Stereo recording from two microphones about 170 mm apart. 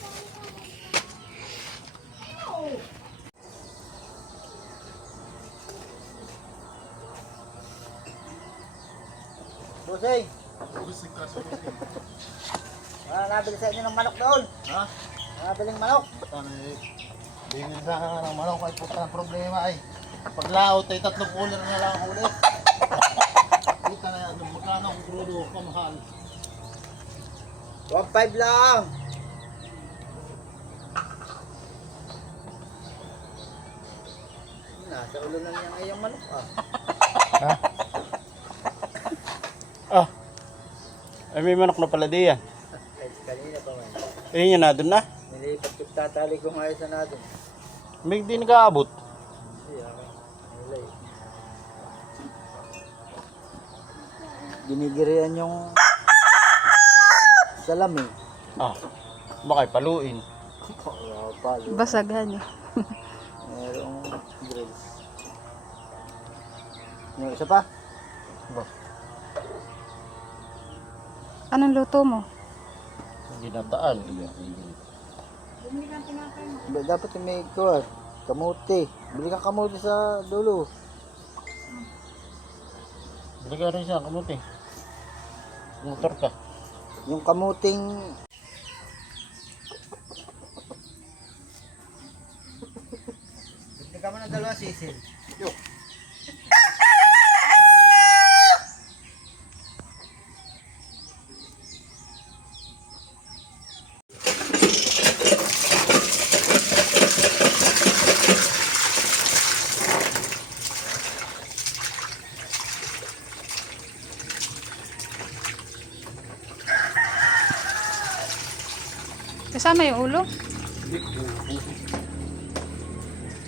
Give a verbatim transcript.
Busing! Busing ka sa busing. Ah, nabili sa inyo ng manok doon. Ha? Nabiling manok. Ano eh? Bibili sana nga ng manok ay puta ng problema ay. Paglaot ay tatlong cooler na lang ulit. Puta na yan, magkano ang krudo, kamahal. one five lang. Nasa ulo na niya ngayong manok ah. Ha? Ah. Ay may manok na pala diyan. Kanina pa man. Eh yun na doon na? Nilipat yung tatali ko ngayon sa na doon. May di nag-aabot. Hindi ako. Wala eh. Ginigirian yung salamin. Ah. Baka paluin. Basaghan eh. Merong grills. Yung isa pa? Ba? Anong luto mo? Ginataan. Dapat may kuwan. Kamuti. Bili ka kamuti sa dulo. Bili ka rin siya kamuti. Motor ka. Yung kamuting... Bili ka mo ng dalawa sisil. Yo. Kasama yung ulo?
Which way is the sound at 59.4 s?
5° left (ahead or behind).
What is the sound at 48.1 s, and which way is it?
Speech, centre (ahead or behind).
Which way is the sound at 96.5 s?
65° left (ahead or behind).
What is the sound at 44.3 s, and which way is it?
Speech, 5° left (ahead or behind).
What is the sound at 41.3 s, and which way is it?
Speech, centre (ahead or behind).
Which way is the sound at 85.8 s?
Centre (ahead or behind).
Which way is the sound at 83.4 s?
Centre (ahead or behind).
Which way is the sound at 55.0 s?
5° left (ahead or behind).